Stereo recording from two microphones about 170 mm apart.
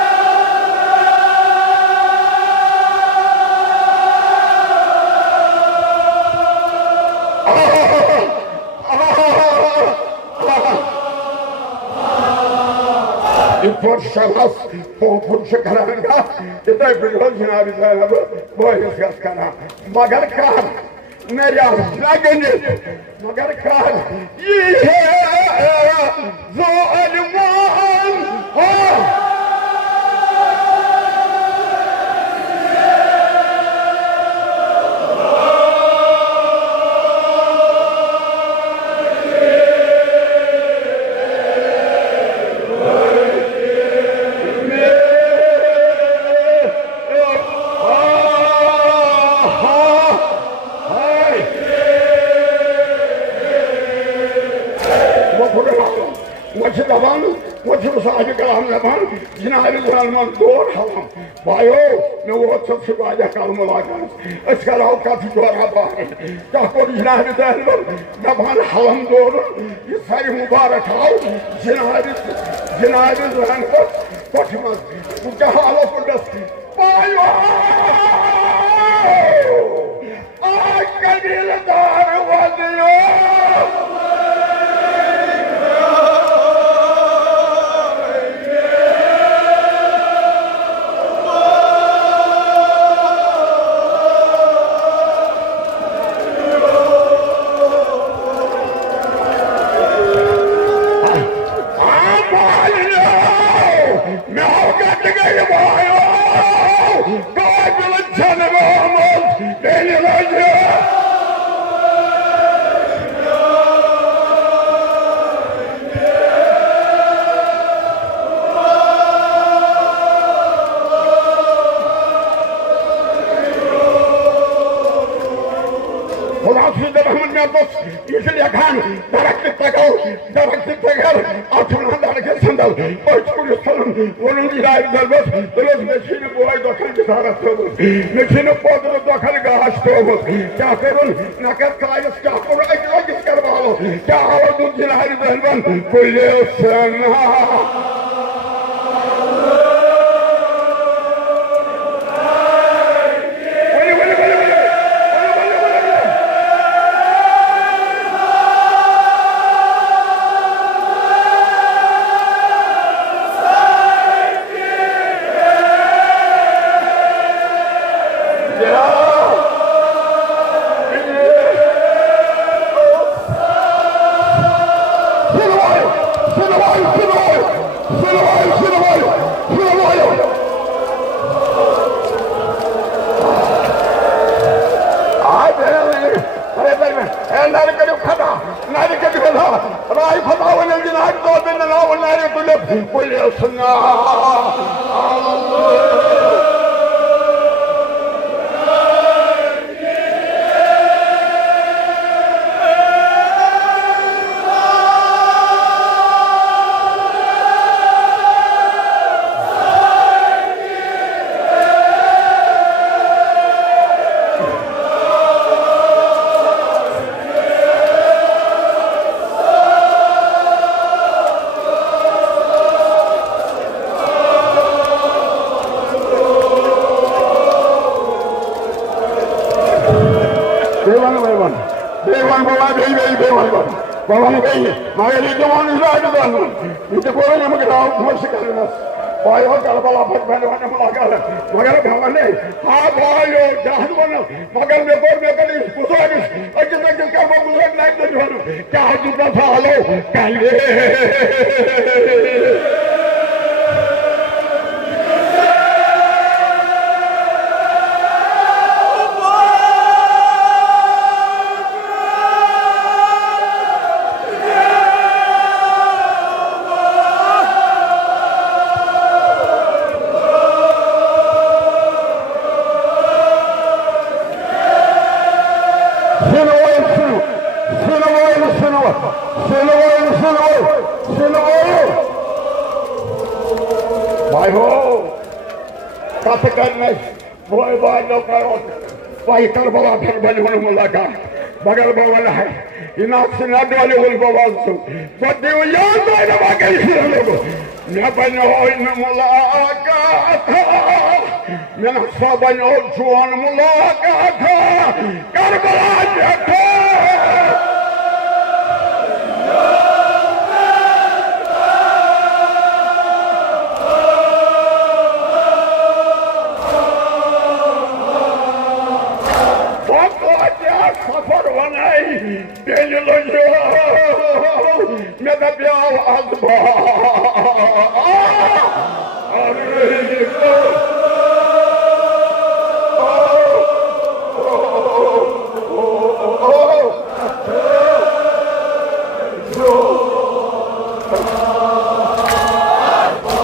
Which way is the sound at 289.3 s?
55° right (ahead or behind).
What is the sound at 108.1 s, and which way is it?
Music, 55° right (ahead or behind).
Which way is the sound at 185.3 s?
5° right (ahead or behind).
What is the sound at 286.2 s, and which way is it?
A man's voice, 40° right (ahead or behind).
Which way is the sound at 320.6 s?
60° right (ahead or behind).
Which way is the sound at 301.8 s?
60° right (ahead or behind).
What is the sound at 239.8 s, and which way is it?
Speech, 45° right (ahead or behind).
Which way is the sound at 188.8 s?
5° right (ahead or behind).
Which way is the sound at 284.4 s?
30° right (ahead or behind).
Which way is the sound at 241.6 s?
70° right (ahead or behind).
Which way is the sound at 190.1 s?
Centre (ahead or behind).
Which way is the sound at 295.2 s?
50° right (ahead or behind).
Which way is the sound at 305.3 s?
60° right (ahead or behind).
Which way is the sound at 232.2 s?
25° right (ahead or behind).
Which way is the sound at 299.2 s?
55° right (ahead or behind).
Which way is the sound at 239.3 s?
30° right (ahead or behind).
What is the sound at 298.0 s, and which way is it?
A man's voice, 55° right (ahead or behind).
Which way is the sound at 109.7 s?
55° right (ahead or behind).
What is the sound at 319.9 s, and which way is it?
Run, 55° right (ahead or behind).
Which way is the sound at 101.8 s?
50° right (ahead or behind).